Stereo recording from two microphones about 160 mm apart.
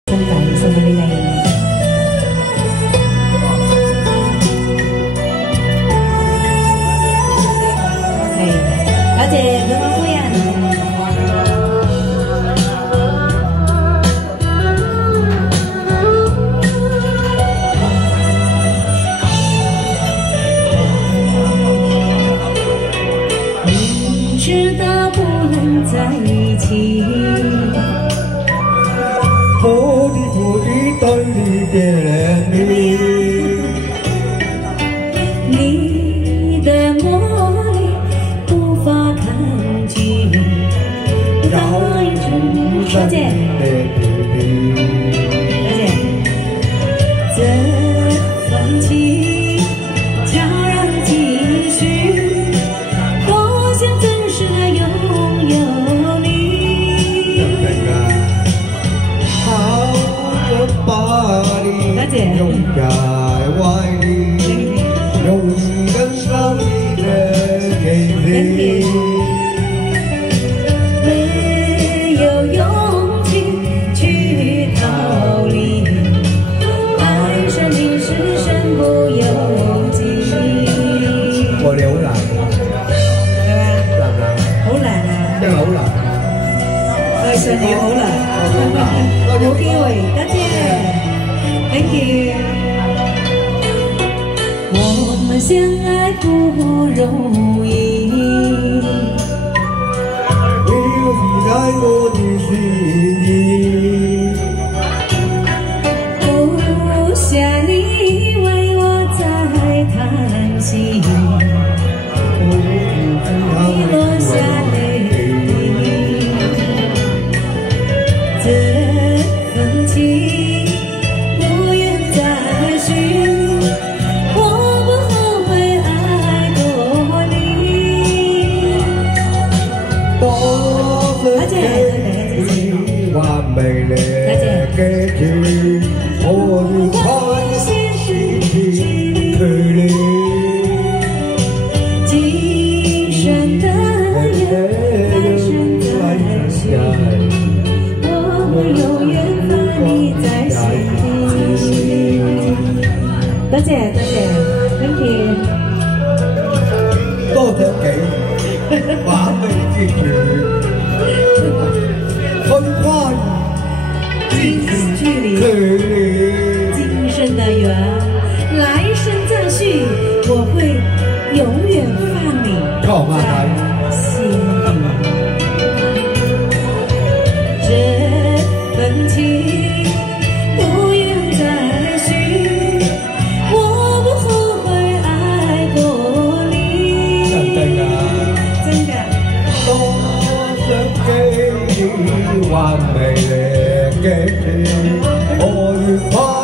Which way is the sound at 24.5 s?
50° right (ahead or behind).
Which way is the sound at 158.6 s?
45° right (ahead or behind).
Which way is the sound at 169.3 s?
45° right (ahead or behind).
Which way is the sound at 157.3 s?
40° right (ahead or behind).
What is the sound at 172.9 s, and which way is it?
Music, 40° right (ahead or behind).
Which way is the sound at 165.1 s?
55° right (ahead or behind).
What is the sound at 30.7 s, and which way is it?
Music, 45° right (ahead or behind).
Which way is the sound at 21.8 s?
45° right (ahead or behind).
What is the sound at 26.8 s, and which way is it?
Music, 50° right (ahead or behind).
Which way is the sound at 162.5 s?
55° right (ahead or behind).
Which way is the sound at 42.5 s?
40° right (ahead or behind).